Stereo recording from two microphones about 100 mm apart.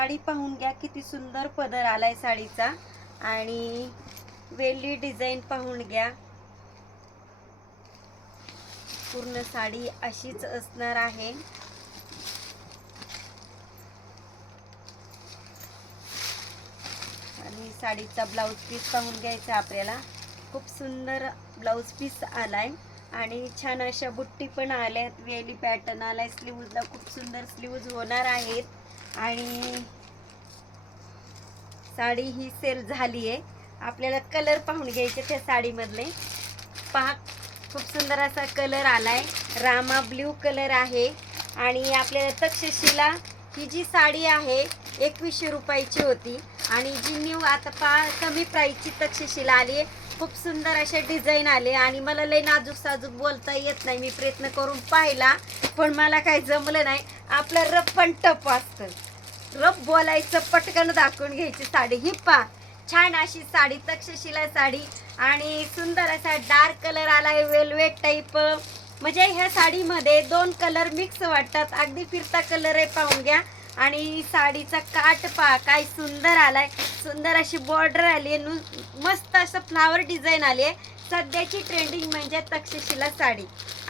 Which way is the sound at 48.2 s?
20° left (ahead or behind).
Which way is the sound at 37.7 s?
Centre (ahead or behind).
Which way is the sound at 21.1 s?
10° left (ahead or behind).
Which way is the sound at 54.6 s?
10° left (ahead or behind).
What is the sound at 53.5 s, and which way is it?
Speech, 30° left (ahead or behind).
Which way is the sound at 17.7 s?
15° left (ahead or behind).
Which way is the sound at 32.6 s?
Centre (ahead or behind).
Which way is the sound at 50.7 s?
5° left (ahead or behind).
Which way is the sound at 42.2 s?
10° right (ahead or behind).